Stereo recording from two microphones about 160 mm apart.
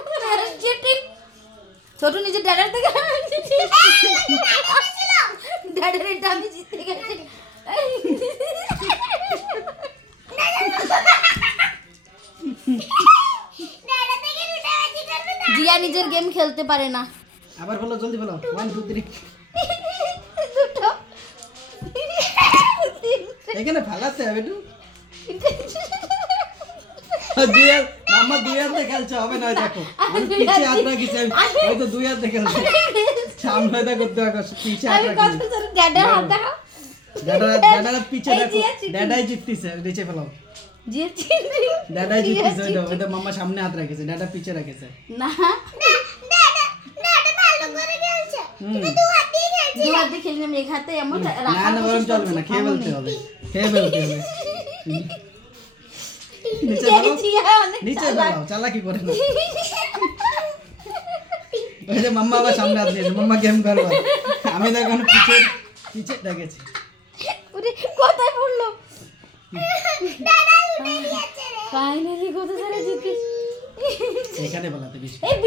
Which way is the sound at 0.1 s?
25° right (ahead or behind).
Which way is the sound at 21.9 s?
20° right (ahead or behind).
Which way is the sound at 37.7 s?
25° right (ahead or behind).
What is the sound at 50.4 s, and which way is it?
A woman's voice, 25° right (ahead or behind).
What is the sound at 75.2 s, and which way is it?
Speech, 30° right (ahead or behind).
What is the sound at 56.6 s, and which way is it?
A woman's voice, 25° right (ahead or behind).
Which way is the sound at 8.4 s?
20° right (ahead or behind).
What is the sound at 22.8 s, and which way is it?
Giggle, 30° right (ahead or behind).